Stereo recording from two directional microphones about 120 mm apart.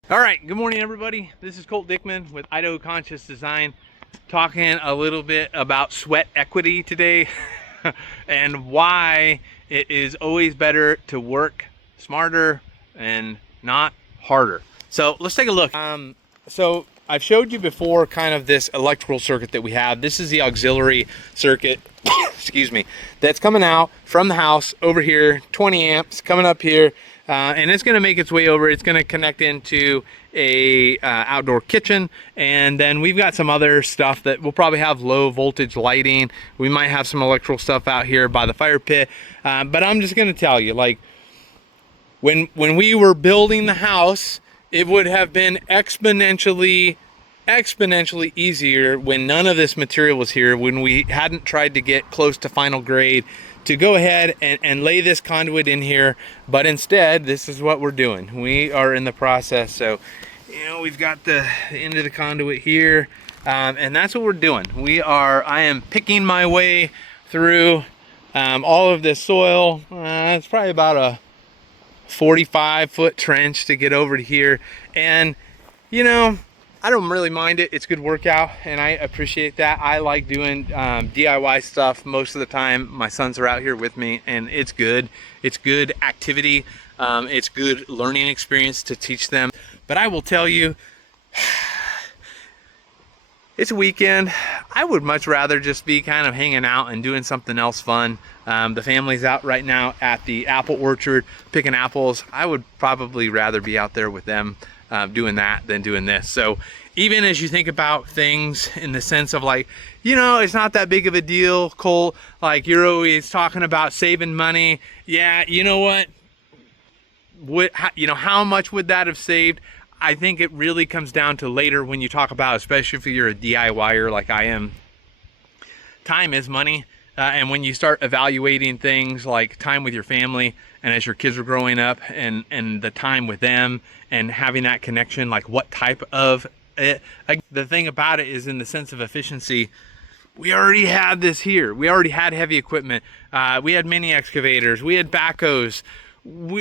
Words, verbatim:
All right, good morning everybody. This is Colt Dickman with Idaho Conscious Design, talking a little bit about sweat equity today and why it is always better to work smarter and not harder. So let's take a look. Um, so I've showed you before kind of this electrical circuit that we have. This is the auxiliary circuit, excuse me, that's coming out from the house over here, twenty amps coming up here. Uh, and it's going to make its way over. It's going to connect into a uh, outdoor kitchen, and then we've got some other stuff that we'll probably have low voltage lighting. We might have some electrical stuff out here by the fire pit, uh, but I'm just going to tell you, like when when we were building the house, it would have been exponentially exponentially easier when none of this material was here, when we hadn't tried to get close to final grade, to go ahead and, and lay this conduit in here. But instead, this is what we're doing. We are in the process. So, you know, we've got the, the end of the conduit here, um, and that's what we're doing. We are, I am picking my way through um, all of this soil. Uh, it's probably about a forty-five foot trench to get over to here. And, you know, I don't really mind it. It's a good workout, and I appreciate that. I like doing um, D I Y stuff most of the time. My sons are out here with me, and it's good. It's good activity. Um, it's good learning experience to teach them. But I will tell you, it's a weekend. I would much rather just be kind of hanging out and doing something else fun. Um, the family's out right now at the apple orchard picking apples. I would probably rather be out there with them Uh, doing that than doing this. So even as you think about things in the sense of like, you know, it's not that big of a deal, Cole, like you're always talking about saving money. Yeah, you know what? What, you know, how much would that have saved? I think it really comes down to later when you talk about, especially if you're a D I Y er like I am, time is money. Uh, and when you start evaluating things like time with your family, and as your kids are growing up, and and the time with them and having that connection, like what type of it, like the thing about it is in the sense of efficiency, we already had this here. We already had heavy equipment. Uh, we had mini excavators. We had backhoes. We,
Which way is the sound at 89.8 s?
70° left (ahead or behind).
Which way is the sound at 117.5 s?
40° left (ahead or behind).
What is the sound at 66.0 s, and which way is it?
Speech, 45° left (ahead or behind).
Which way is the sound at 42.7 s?
60° left (ahead or behind).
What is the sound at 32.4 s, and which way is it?
Speech, 70° left (ahead or behind).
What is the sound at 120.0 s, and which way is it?
Speech, 55° left (ahead or behind).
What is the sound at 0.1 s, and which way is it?
Speech, 35° left (ahead or behind).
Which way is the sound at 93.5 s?
25° left (ahead or behind).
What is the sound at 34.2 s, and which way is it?
Speech, 50° left (ahead or behind).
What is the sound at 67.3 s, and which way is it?
Speech, 45° left (ahead or behind).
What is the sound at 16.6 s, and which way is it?
Speech, 60° left (ahead or behind).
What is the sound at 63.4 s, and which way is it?
Speech, 30° left (ahead or behind).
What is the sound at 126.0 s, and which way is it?
A man's voice, 90° left.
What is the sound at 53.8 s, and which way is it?
Speech, 90° left.